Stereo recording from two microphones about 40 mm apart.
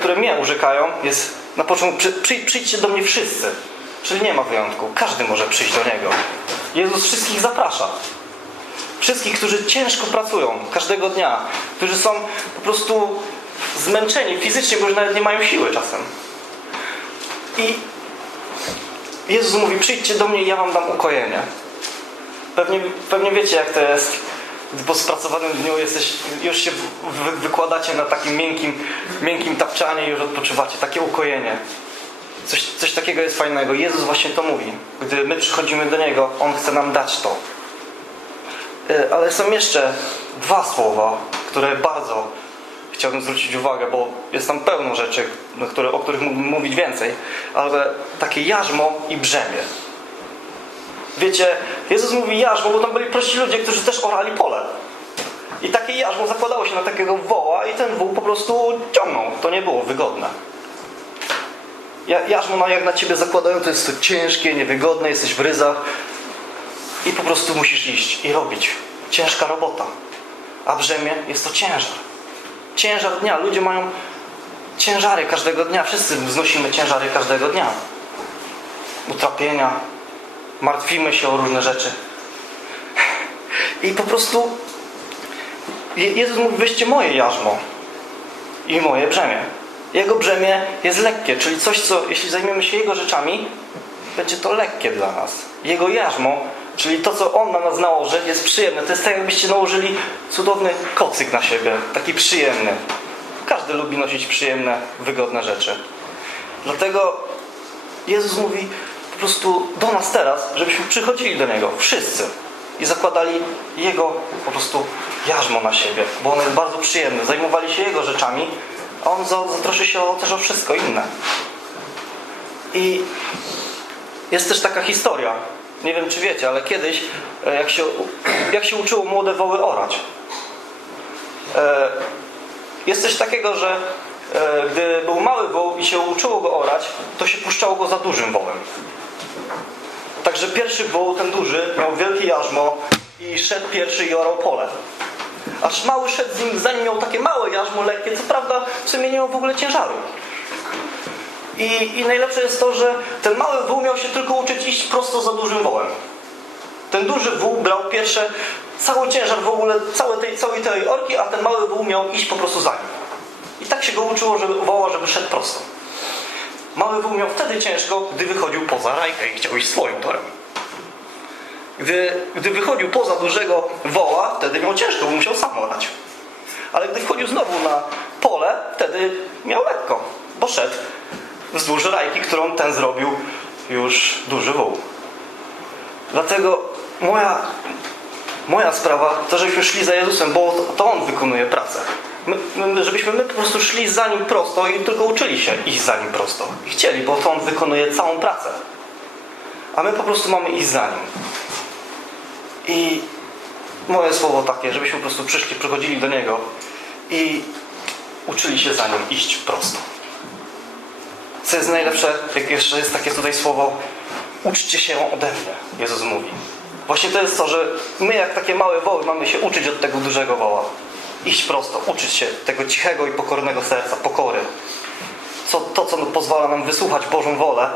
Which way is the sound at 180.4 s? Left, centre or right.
Right.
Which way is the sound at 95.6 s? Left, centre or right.
Centre.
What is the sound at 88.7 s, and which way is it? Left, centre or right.
A man's voice, centre.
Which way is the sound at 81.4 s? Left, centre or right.
Right.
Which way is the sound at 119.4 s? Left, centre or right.
Right.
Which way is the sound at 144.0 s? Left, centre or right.
Centre.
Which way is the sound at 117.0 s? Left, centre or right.
Centre.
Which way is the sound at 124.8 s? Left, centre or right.
Right.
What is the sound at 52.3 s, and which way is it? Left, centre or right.
A man's voice, right.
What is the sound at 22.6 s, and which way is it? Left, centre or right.
A man's voice, centre.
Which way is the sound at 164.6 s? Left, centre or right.
Right.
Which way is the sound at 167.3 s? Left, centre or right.
Right.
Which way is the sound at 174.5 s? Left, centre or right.
Left.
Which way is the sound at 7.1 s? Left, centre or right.
Centre.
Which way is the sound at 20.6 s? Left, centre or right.
Centre.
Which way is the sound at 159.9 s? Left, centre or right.
Centre.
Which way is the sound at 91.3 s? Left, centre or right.
Centre.